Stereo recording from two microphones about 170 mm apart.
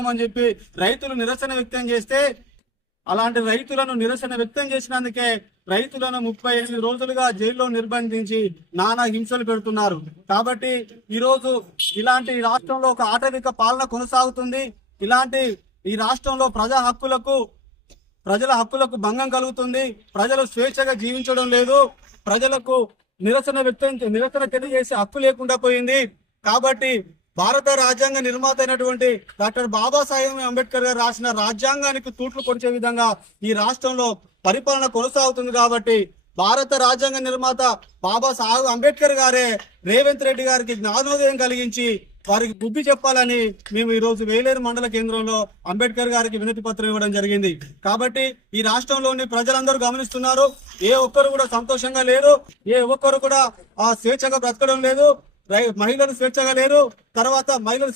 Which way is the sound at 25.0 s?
40° left (ahead or behind).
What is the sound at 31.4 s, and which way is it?
A man's voice, 45° left (ahead or behind).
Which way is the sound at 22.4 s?
50° left (ahead or behind).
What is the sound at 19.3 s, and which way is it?
A man's voice, 20° left (ahead or behind).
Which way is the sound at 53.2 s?
50° left (ahead or behind).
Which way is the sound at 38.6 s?
50° left (ahead or behind).